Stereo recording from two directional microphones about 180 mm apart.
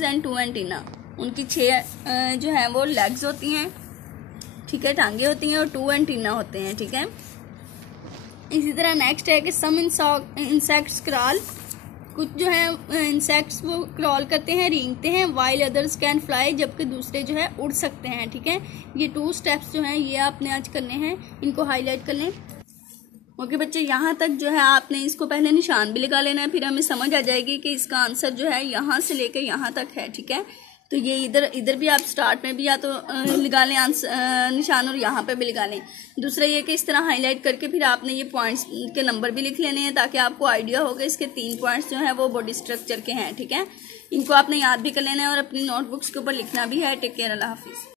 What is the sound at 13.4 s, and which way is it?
A woman's voice, 85° right.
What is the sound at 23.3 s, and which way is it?
Speech, 15° right (ahead or behind).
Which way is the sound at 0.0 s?
5° right (ahead or behind).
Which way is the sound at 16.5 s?
90° right.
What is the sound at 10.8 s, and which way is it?
A woman's voice, 90° right.